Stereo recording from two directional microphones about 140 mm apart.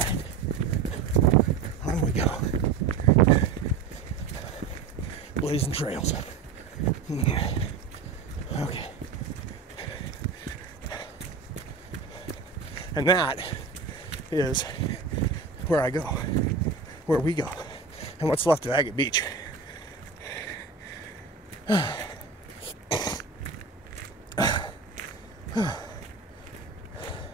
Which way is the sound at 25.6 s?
30° left (ahead or behind).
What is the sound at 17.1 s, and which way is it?
Speech, 30° left (ahead or behind).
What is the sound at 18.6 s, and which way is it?
Speech, 35° left (ahead or behind).